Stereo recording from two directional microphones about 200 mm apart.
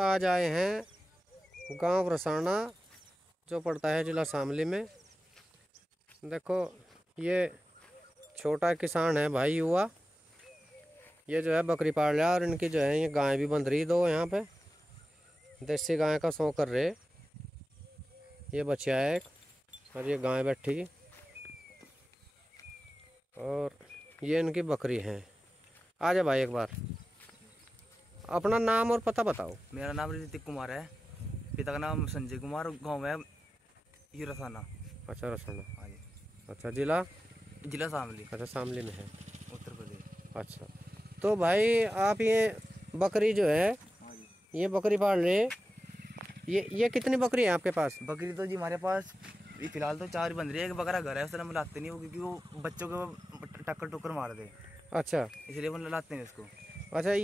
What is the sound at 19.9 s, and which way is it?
Speech, 5° right (ahead or behind).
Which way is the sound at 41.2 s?
10° right (ahead or behind).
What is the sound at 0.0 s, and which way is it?
Speech, centre (ahead or behind).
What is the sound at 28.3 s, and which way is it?
Speech, 5° right (ahead or behind).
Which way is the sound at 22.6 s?
15° left (ahead or behind).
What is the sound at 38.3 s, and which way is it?
Speech, 5° right (ahead or behind).